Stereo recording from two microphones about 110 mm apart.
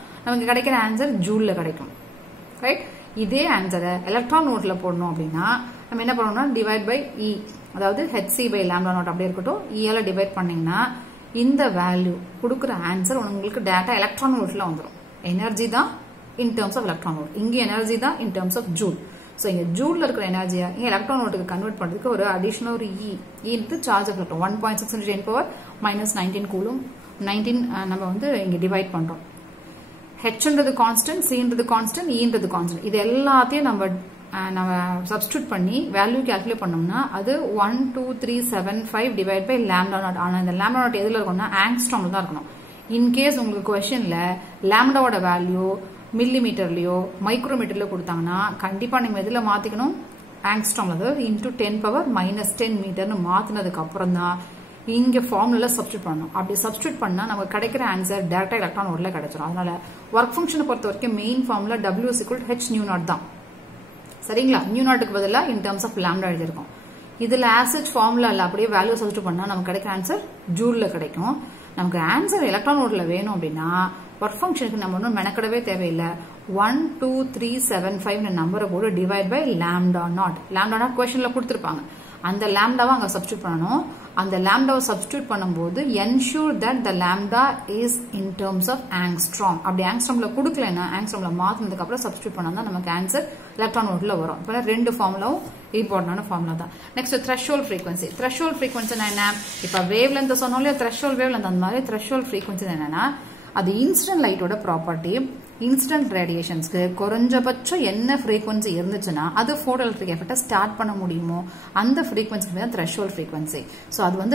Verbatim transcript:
நமக்கு கிடைக்கிற ஆன்சர் ஜூல்ல கிடைக்கும். ரைட்? இதே ஆன்சரை எலக்ட்ரான் வோல்ட்ல போடணும் அப்படின்னா நம்ம என்ன பண்ணணும்னா டிவைட் பை இ, அதாவது ஹெச்சி பை லாம்டா நாட் அப்படியே இருக்கட்டும், இயால டிவைட் பண்ணீங்கன்னா இந்த வேல்யூ கொடுக்குற ஆன்சர் உங்களுக்கு டேட்டா எலக்ட்ரான் வோல்ட்ல வந்துடும். எனர்ஜி தான் in terms of electron volt, இங்க எனர்ஜி தான் in terms of joule. So இங்க ஜூல்ல இருக்கிற எனர்ஜியா இங்க எலக்ட்ரான் வோல்ட்டுக்கு கன்வெர்ட் பண்றதுக்கு ஒரு அடிஷனல் ஒரு இ into charge of electron one point six ten power minus nineteen coulomb nineteen நம்ம வந்து இங்க டிவைட் பண்றோம். ஹெச்ன்றது கான்ஸ்டன்ட், சின்றது கான்ஸ்டன்ட், ஈன்றது கான்ஸ்டன்ட். இது எல்லாத்தையும் நம்ம நம்ம சப்ஸ்டியூட் பண்ணி வேல்யூ கால்குலேட் பண்ணோம்னா அது one two three seven five divide by lambda naught. ஆனா இந்த லாம்டா நாட் எதுல இருக்கும்னா ஆங்ஸ்ட்ராம்ல தான் இருக்கணும். இன்கேஸ் உங்களுக்கு கொஸ்டின்ல லாம்டாவோட வேல்யூ மில்லிமீட்டர்லயோ மைக்ரோமீட்டர்லயோ கொடுத்தாங்கன்னா கண்டிப்பா நீங்க எதுல மாத்திக்கணும், ஆங்ஸ்ட்ராம்ல, அதாவது into ten power minus ten மீட்டர்னு மாத்தினதுக்கு அப்புறம் தான் இங்க ஃபார்முலா சப்ஸ்டியூட் பண்ணணும். அப்படி சப்ஸ்டியூட் பண்ணா நமக்கு கிடைக்கிற ஆன்சர் டைரக்டா எலக்ட்ரான் வோல்ட்ல கிடைச்சிடும். அதனால ஒர்க் ஃபங்க்ஷனை பொறுத்த வரைக்கும் main formula W is equal to H nu naught தான். சரிங்களா? நியூ நாட்டுக்கு பதிலா இன் டர்ம்ஸ் ஆஃப் லாம்டா எழுதிருக்கோம். இதுல ஆசிட் ஃபார்முலால அப்படியே வேல்யூ சப்ஸ்டியூட் பண்ணா நமக்கு கிடைக்கிற ஆன்சர் ஜூல்ல கிடைக்கும். நமக்கு ஆன்சர் எலக்ட்ரான் வோல்ட்ல வேணும் அப்படின்னா ஒர்க் ஃபங்க்ஷனுக்கு நம்ம ஒன்றும் மெனக்கடவே தேவையில்லை. One two three seven five நம்பரை போட்டு divide by lambda naught. Lambda naught கொஸ்டின்ல கொடுத்திருப்பாங்க. அந்த லாம்டாவை அங்க சப்ஸ்டியூட் பண்ணணும். அந்த லாம்டாவை சப்ஸ்டியூட் பண்ணும்போது ensure that the lambda is in terms of angstrom. அப்படி ஆங்ஸ்ட்ராம்ல கொடுக்கலன்னா ஆங்ஸ்ட்ராம்ல மாத்தினதுக்கு அப்புறம் சப்ஸ்டியூட் பண்ணா நமக்கு ஆன்சர் எலக்ட்ரான் வோல்ட்ல வரும். இப்போ ரெண்டு ஃபார்முலாவும் இம்பார்ட்டன்டான ஃபார்முலா தான். Next threshold frequency. Threshold frequency என்ன? இப்ப வேவ் லென்த் சொன்னோம் இல்லையா, த்ரெஷோல்ட் வேவ் லென்த், அந்த மாதிரி த்ரெஷோல்ட் ஃப்ரீக்வன்சி என்னன்னா அது இன்சிடென்ட் லைட்டோட ப்ராப்பர்ட்டி. இன்சிடென்ட் ரேடியேஷன்ஸ்க்கு குறைஞ்சபட்சம் என்ன ஃப்ரீக்வன்சி இருந்துச்சுன்னா அது போட்டோ எலக்ட்ரிக் எஃபெக்ட்டை ஸ்டார்ட் பண்ண முடியுமோ அந்த ஃப்ரீக்வன்சி தான் த்ரெஷோல்ட் ஃப்ரீக்வன்சி. ஸோ அது வந்து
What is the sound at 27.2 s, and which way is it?
A woman's voice, 5° right (ahead or behind).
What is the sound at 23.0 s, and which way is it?
A woman's voice, 20° right (ahead or behind).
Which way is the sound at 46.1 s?
15° right (ahead or behind).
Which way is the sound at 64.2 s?
20° right (ahead or behind).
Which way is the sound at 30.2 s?
20° right (ahead or behind).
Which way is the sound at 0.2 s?
15° right (ahead or behind).